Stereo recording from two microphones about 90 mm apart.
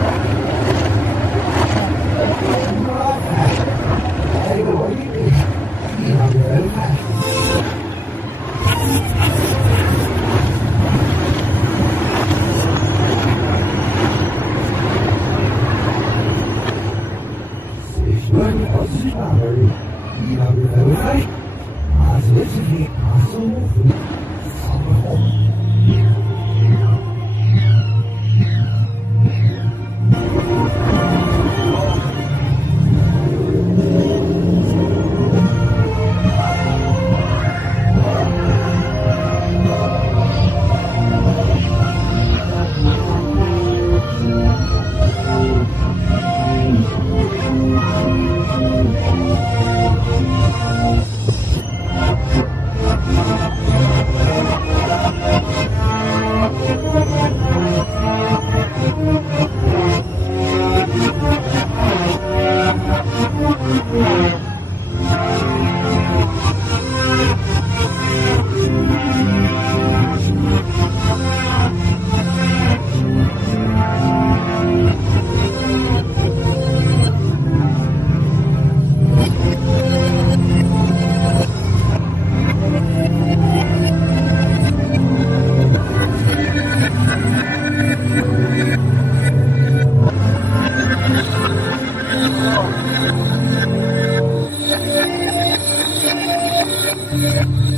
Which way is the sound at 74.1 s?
40° left (ahead or behind).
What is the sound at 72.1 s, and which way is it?
Music, 20° left (ahead or behind).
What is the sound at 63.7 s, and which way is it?
Music, 20° left (ahead or behind).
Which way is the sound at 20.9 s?
20° left (ahead or behind).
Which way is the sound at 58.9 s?
30° right (ahead or behind).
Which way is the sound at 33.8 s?
25° right (ahead or behind).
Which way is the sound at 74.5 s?
25° left (ahead or behind).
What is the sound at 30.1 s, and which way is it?
Music, 20° left (ahead or behind).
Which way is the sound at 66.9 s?
20° left (ahead or behind).